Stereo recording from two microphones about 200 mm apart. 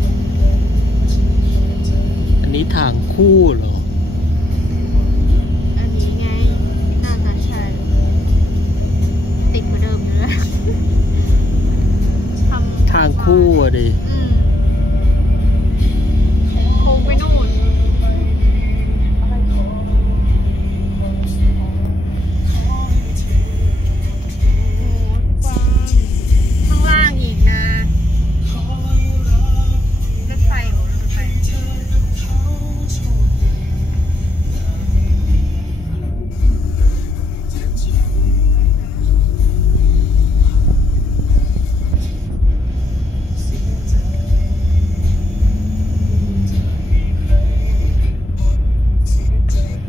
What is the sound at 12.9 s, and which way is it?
Music, 70° left (ahead or behind).